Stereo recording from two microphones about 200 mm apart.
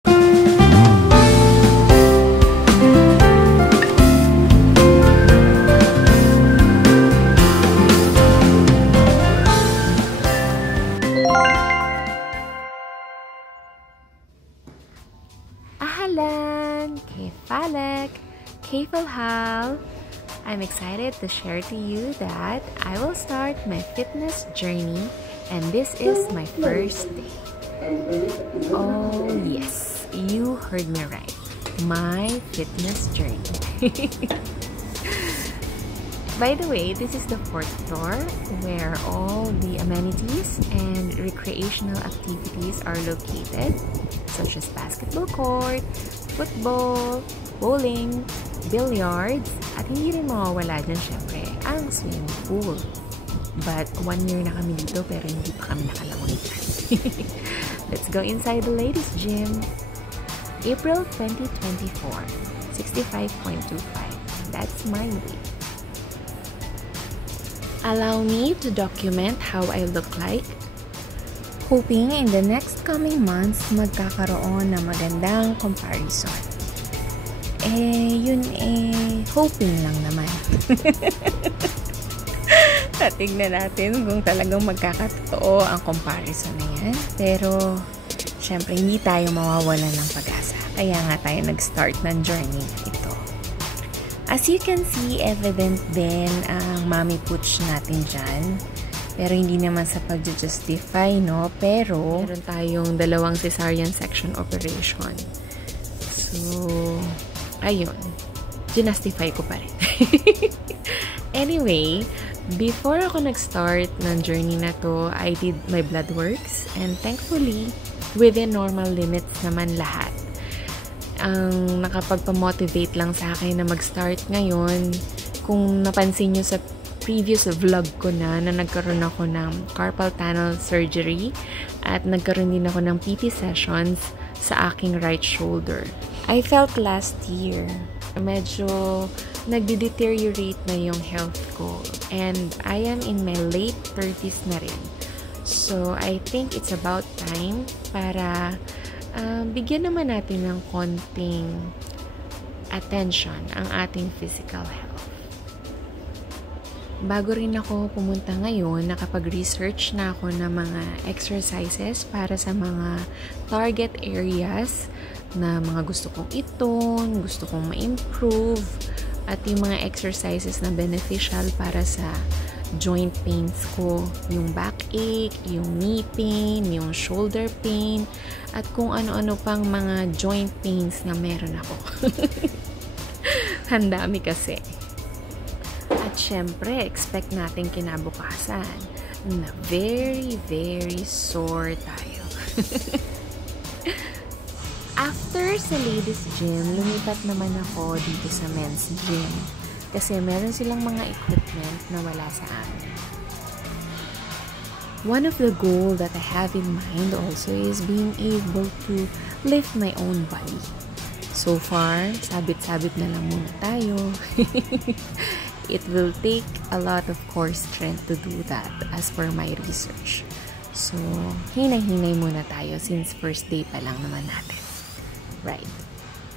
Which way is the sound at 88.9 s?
15° right (ahead or behind).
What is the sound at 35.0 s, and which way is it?
Music, 10° left (ahead or behind).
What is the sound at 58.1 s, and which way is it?
Speech, 10° left (ahead or behind).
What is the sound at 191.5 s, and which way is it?
Speech, 10° right (ahead or behind).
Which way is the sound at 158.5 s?
5° right (ahead or behind).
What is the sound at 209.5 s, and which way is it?
Speech, 15° right (ahead or behind).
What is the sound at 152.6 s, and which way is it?
Speech, 5° right (ahead or behind).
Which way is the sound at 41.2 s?
5° left (ahead or behind).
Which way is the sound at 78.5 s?
15° right (ahead or behind).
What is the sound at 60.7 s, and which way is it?
Speech, 15° left (ahead or behind).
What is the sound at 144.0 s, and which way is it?
Speech, centre (ahead or behind).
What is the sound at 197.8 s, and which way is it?
Speech, 15° right (ahead or behind).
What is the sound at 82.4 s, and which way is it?
Music, 15° right (ahead or behind).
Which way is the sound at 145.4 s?
5° right (ahead or behind).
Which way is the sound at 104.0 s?
15° right (ahead or behind).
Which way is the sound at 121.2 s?
Centre (ahead or behind).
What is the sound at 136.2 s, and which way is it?
A woman's voice, 15° right (ahead or behind).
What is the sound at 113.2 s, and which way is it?
Speech, 5° right (ahead or behind).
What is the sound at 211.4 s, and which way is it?
Speech, 15° right (ahead or behind).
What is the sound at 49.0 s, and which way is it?
Speech, 5° left (ahead or behind).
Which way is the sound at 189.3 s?
Centre (ahead or behind).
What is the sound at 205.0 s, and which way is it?
Speech, 15° right (ahead or behind).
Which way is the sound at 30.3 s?
Centre (ahead or behind).